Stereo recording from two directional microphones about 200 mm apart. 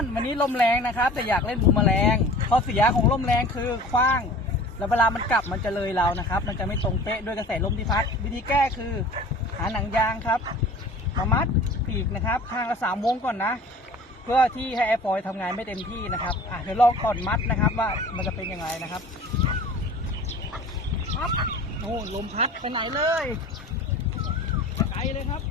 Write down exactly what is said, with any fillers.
วันนี้ลมแรงนะครับแต่อยากเล่นบูมแมลงข้อเสียของลมแรงคือคว้างแล้วเวลามันกลับมันจะเลยเรานะครับมันจะไม่ตรงเป๊ะด้วยกระแสลมที่พัดวิธีแก้คือหาหนังยางครับมามัดปีกนะครับข้างละสามวงก่อนนะเพื่อที่ให้แอร์ฟอยล์ทำงานไม่เต็มที่นะครับอ่ะเดี๋ยวลองก่อนมัดนะครับว่ามันจะเป็นยังไงนะครับโอ้ลมพัดไปไหนเลยไกลเลยครับ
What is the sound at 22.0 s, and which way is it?
Speech, 35° right (ahead or behind).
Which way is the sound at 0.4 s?
5° left (ahead or behind).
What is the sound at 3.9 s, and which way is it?
Speech, 10° left (ahead or behind).